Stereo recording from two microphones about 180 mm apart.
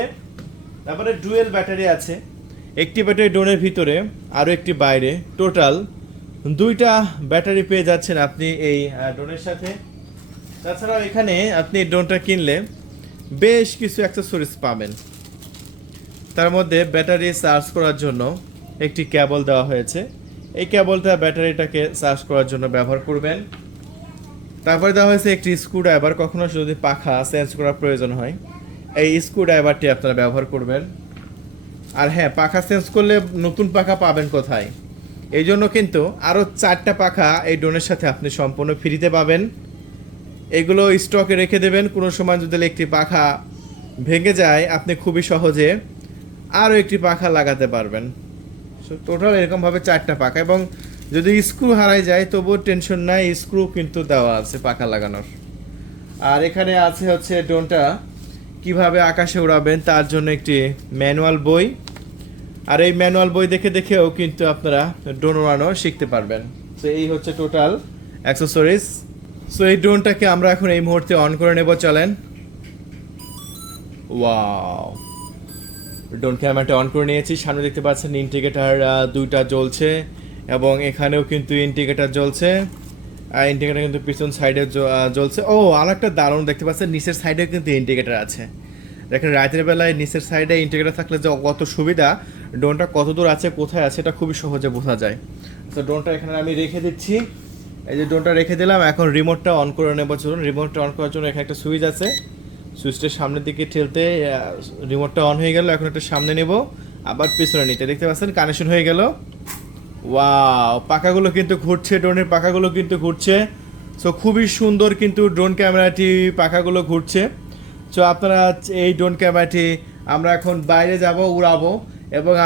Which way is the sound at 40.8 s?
50° right (ahead or behind).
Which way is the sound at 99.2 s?
40° right (ahead or behind).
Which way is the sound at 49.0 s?
90° right.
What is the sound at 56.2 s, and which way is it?
Speech, 70° right (ahead or behind).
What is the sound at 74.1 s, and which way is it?
A man's voice, 55° right (ahead or behind).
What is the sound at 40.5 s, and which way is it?
Speech, 50° right (ahead or behind).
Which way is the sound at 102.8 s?
30° right (ahead or behind).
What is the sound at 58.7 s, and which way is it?
Speech, 75° right (ahead or behind).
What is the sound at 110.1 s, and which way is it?
Speech, 40° right (ahead or behind).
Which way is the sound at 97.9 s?
65° right (ahead or behind).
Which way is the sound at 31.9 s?
80° right.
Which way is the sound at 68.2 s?
65° right (ahead or behind).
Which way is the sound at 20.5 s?
40° right (ahead or behind).